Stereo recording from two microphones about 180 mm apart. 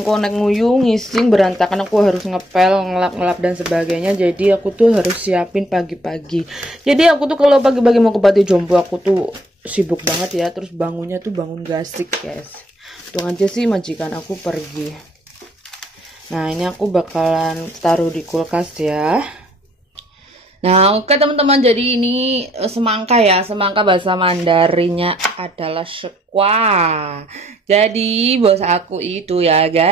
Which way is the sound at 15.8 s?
Centre (ahead or behind).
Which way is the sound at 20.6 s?
35° right (ahead or behind).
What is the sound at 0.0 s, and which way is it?
Speech, centre (ahead or behind).